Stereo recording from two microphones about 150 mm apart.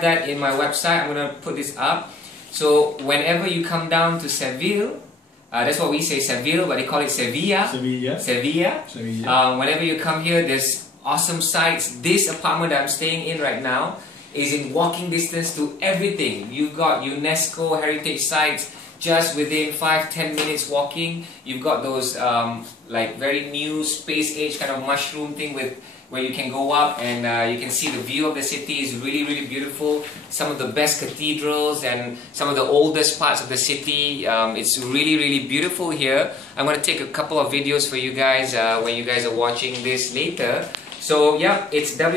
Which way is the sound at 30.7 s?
10° right (ahead or behind).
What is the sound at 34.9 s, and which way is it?
A man's voice, 5° left (ahead or behind).